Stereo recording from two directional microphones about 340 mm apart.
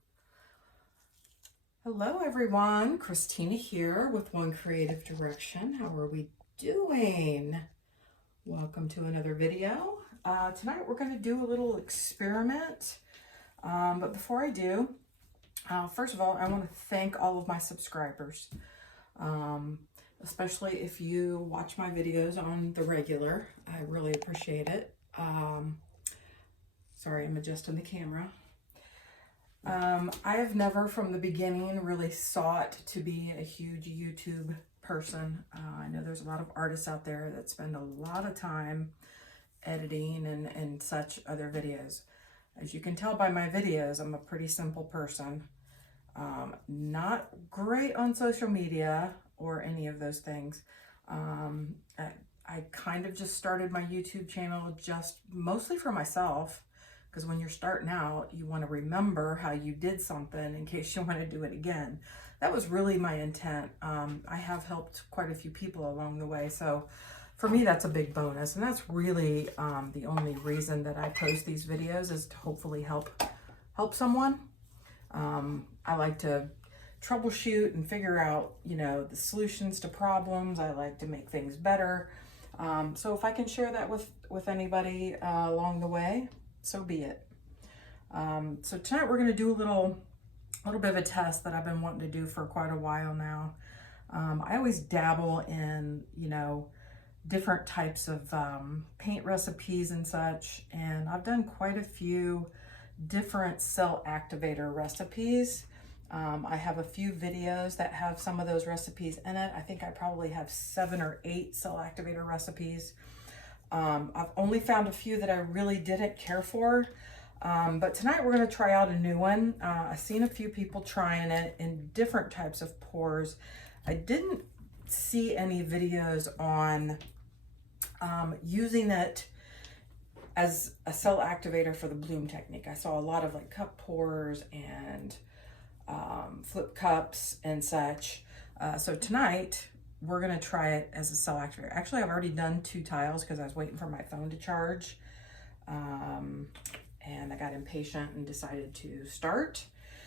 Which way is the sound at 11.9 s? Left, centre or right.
Centre.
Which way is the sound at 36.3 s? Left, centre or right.
Centre.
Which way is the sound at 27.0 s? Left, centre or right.
Left.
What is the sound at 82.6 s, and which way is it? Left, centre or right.
Speech, centre.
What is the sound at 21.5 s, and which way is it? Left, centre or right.
Speech, centre.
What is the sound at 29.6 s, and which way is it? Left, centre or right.
Speech, centre.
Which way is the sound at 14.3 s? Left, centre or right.
Centre.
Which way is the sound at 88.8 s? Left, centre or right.
Centre.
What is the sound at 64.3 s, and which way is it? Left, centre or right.
Speech, centre.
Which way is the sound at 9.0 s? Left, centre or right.
Left.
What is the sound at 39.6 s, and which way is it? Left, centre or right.
Speech, centre.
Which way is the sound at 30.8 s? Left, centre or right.
Centre.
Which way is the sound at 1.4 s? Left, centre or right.
Centre.